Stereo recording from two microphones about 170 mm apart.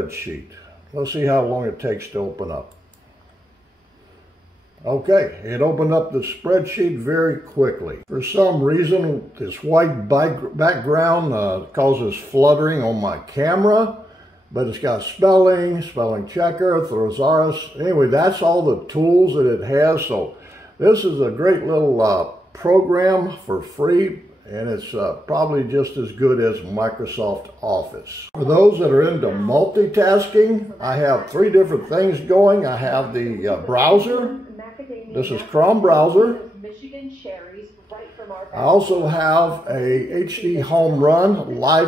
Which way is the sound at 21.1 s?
20° right (ahead or behind).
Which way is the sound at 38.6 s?
25° right (ahead or behind).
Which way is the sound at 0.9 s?
20° right (ahead or behind).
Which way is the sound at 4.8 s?
20° right (ahead or behind).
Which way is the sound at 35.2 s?
15° right (ahead or behind).